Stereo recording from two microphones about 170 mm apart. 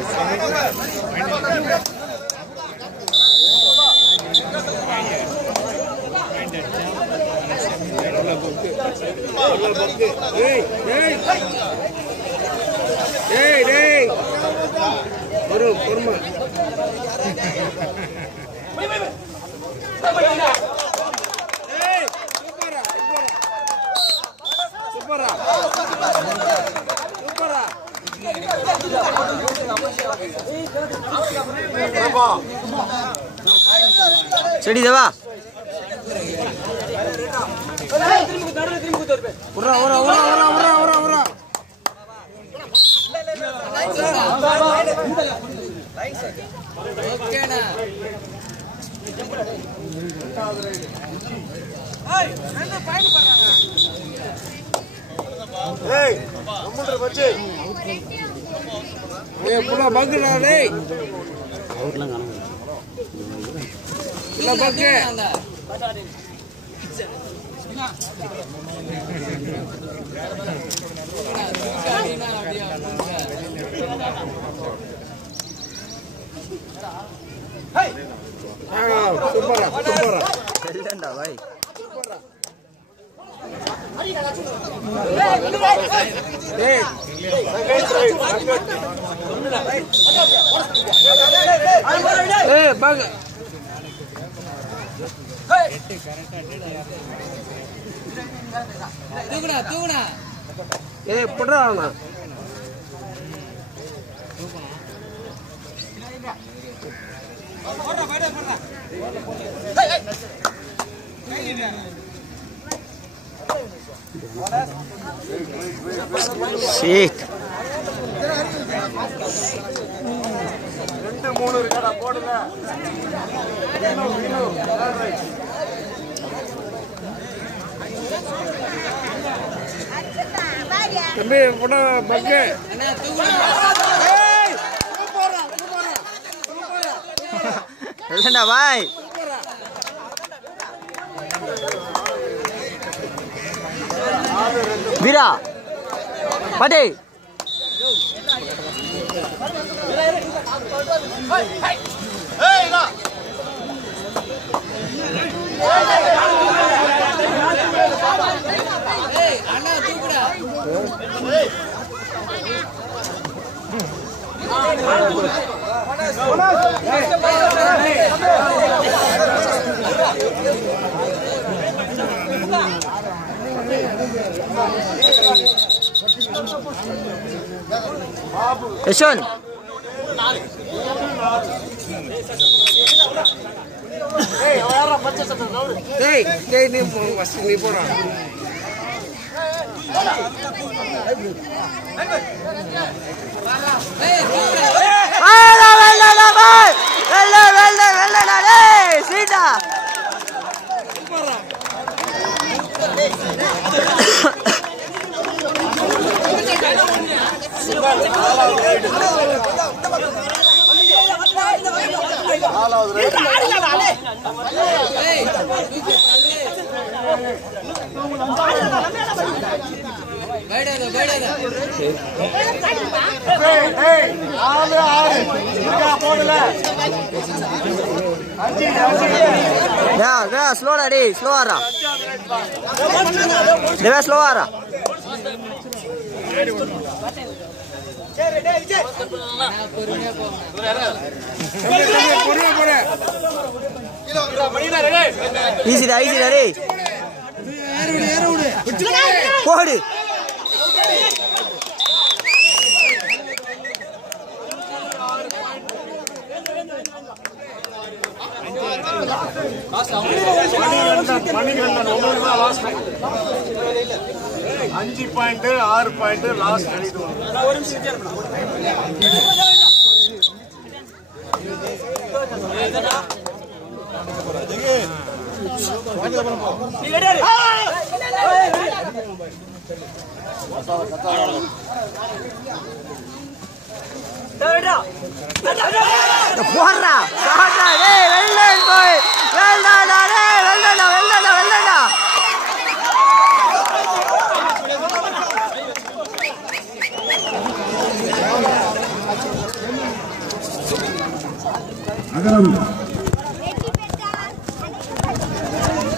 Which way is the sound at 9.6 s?
45° right (ahead or behind).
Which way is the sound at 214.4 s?
15° left (ahead or behind).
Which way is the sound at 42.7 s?
5° right (ahead or behind).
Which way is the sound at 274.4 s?
40° right (ahead or behind).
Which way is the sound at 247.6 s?
55° right (ahead or behind).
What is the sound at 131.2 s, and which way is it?
Speech, 55° right (ahead or behind).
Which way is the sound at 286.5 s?
15° left (ahead or behind).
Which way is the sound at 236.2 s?
55° right (ahead or behind).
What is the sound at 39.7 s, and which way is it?
Music, 50° right (ahead or behind).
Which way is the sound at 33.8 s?
20° right (ahead or behind).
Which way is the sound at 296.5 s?
55° right (ahead or behind).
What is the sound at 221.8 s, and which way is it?
Speech, 45° right (ahead or behind).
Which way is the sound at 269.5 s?
30° right (ahead or behind).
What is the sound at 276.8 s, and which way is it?
Speech, 10° left (ahead or behind).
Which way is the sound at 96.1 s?
45° right (ahead or behind).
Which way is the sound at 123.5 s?
45° left (ahead or behind).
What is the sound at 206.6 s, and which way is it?
Chatter, 45° right (ahead or behind).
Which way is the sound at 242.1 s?
55° right (ahead or behind).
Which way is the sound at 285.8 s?
45° right (ahead or behind).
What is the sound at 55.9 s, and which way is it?
Speech, 15° left (ahead or behind).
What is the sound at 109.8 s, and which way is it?
Speech, centre (ahead or behind).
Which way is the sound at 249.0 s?
55° right (ahead or behind).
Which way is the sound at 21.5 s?
55° right (ahead or behind).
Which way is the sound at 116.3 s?
20° left (ahead or behind).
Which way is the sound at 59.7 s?
50° right (ahead or behind).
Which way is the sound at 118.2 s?
10° right (ahead or behind).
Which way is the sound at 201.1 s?
45° right (ahead or behind).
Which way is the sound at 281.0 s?
45° right (ahead or behind).